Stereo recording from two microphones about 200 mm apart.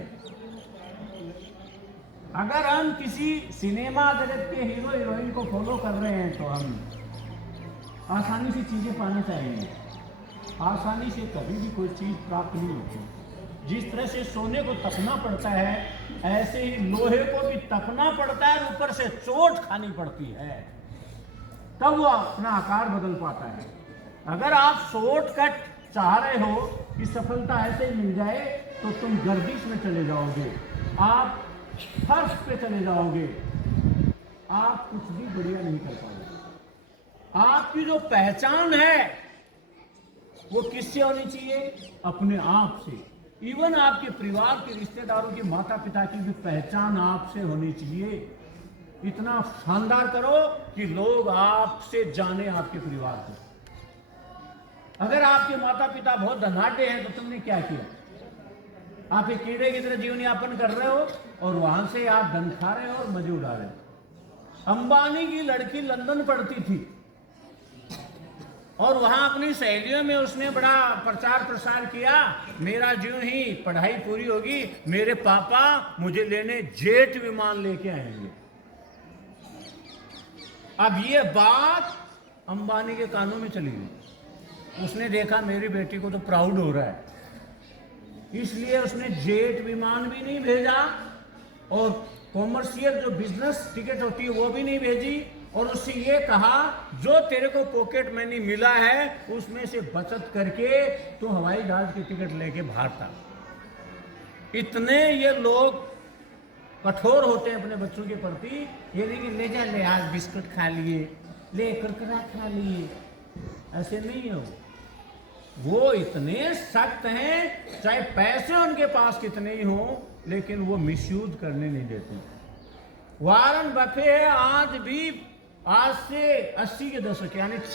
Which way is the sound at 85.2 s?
60° right (ahead or behind).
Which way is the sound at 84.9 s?
65° right (ahead or behind).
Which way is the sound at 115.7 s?
60° right (ahead or behind).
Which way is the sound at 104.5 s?
60° right (ahead or behind).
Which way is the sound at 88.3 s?
60° right (ahead or behind).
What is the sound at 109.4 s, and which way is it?
A man's voice, 55° right (ahead or behind).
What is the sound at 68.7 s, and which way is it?
A man's voice, 60° right (ahead or behind).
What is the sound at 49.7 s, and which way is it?
A man's voice, 60° right (ahead or behind).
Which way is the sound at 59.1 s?
60° right (ahead or behind).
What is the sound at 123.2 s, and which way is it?
A man's voice, 55° right (ahead or behind).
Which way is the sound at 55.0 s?
60° right (ahead or behind).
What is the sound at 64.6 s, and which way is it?
A man's voice, 60° right (ahead or behind).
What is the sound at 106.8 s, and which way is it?
A man's voice, 55° right (ahead or behind).